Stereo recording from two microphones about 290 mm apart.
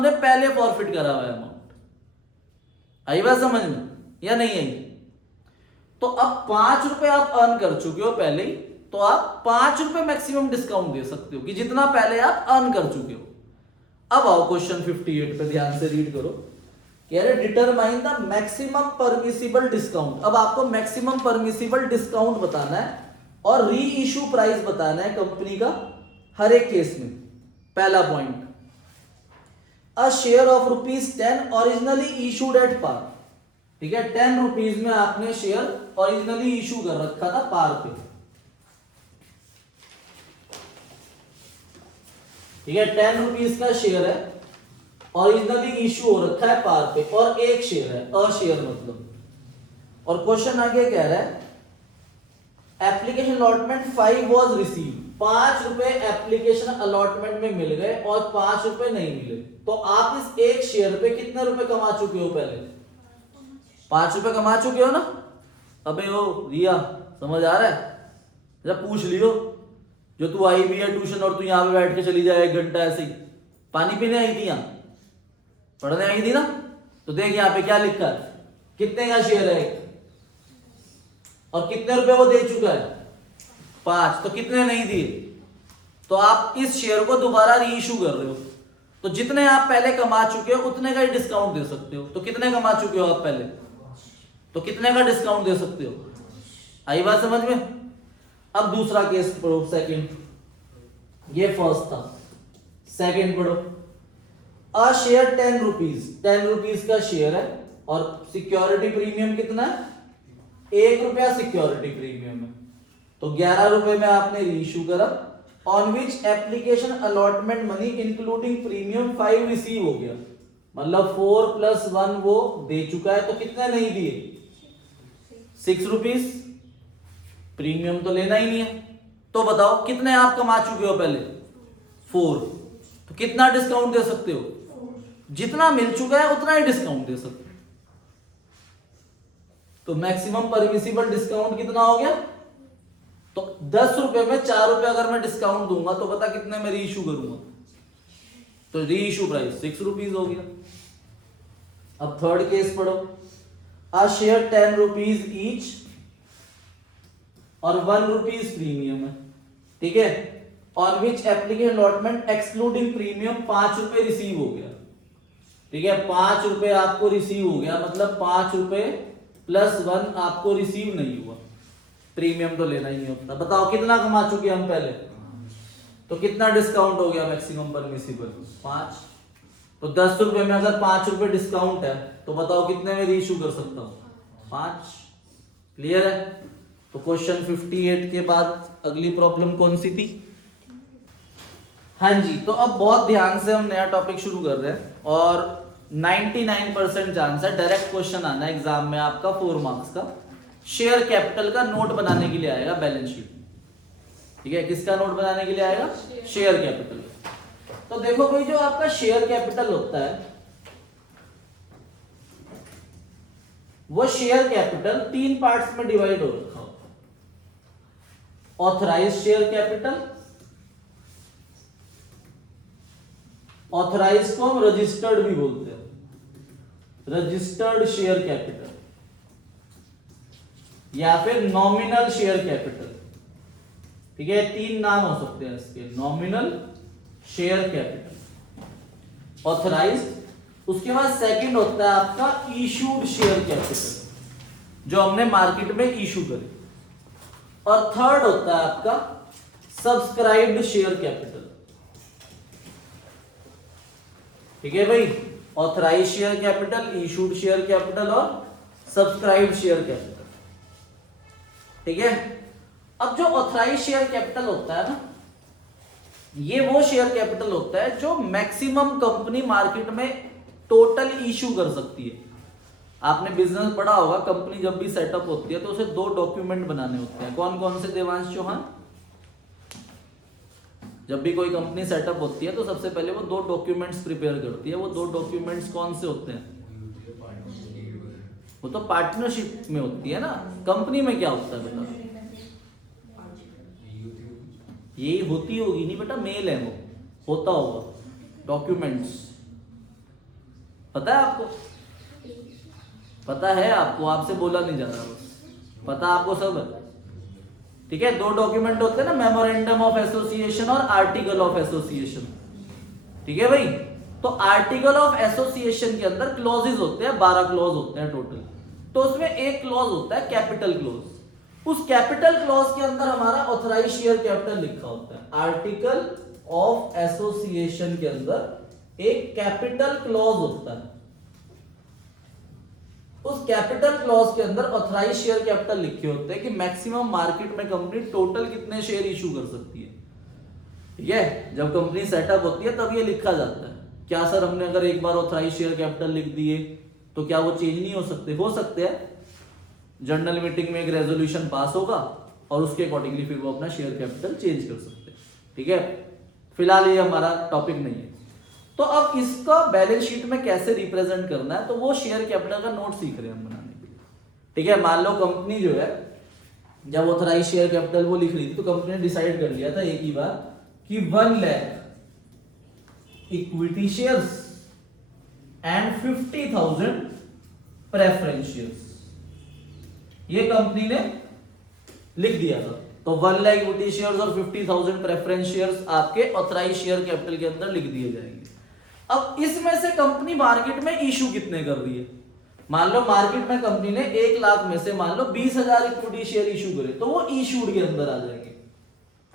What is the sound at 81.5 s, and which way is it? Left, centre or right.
Speech, centre.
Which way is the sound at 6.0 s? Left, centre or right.
Centre.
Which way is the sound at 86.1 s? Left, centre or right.
Centre.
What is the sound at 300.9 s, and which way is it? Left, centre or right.
A man's voice, centre.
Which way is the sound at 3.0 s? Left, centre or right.
Centre.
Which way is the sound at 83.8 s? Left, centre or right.
Centre.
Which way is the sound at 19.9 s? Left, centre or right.
Centre.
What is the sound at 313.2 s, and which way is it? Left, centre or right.
A man's voice, centre.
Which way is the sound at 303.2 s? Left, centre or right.
Centre.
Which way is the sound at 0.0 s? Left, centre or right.
Centre.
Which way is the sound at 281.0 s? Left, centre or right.
Centre.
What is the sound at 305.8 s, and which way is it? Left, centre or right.
A man's voice, centre.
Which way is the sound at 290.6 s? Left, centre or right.
Centre.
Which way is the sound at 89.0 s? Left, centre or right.
Centre.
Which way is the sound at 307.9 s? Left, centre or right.
Centre.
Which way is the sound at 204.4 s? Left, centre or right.
Centre.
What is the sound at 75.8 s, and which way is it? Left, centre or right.
A man's voice, centre.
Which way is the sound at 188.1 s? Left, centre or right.
Centre.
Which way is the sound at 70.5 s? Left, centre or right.
Centre.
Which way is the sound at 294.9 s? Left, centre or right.
Centre.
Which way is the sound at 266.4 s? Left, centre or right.
Centre.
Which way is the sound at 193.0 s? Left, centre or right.
Centre.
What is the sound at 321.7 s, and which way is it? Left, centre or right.
A man's voice, centre.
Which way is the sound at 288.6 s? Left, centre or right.
Centre.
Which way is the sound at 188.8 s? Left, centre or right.
Left.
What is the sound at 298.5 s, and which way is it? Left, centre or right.
A man's voice, centre.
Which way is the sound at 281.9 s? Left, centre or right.
Centre.